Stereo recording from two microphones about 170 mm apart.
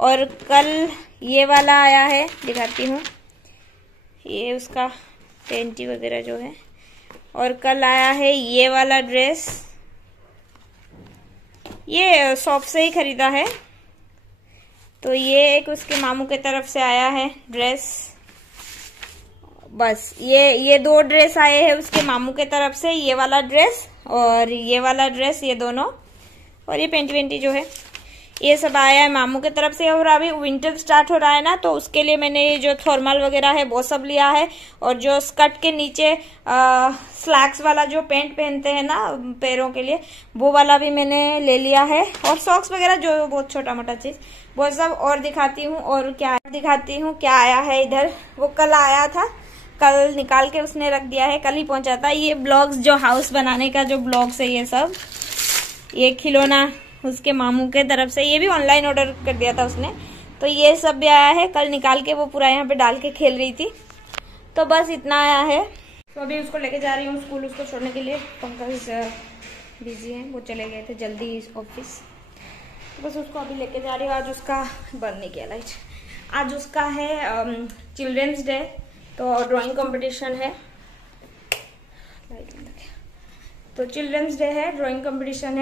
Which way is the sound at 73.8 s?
5° left (ahead or behind).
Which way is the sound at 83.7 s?
5° left (ahead or behind).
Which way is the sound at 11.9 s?
Centre (ahead or behind).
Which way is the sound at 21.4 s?
10° left (ahead or behind).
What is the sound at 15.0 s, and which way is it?
Speech, 10° left (ahead or behind).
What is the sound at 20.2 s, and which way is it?
Speech, 20° left (ahead or behind).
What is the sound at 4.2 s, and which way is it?
Speech, centre (ahead or behind).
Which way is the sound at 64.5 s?
5° right (ahead or behind).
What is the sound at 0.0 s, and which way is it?
Speech, 5° left (ahead or behind).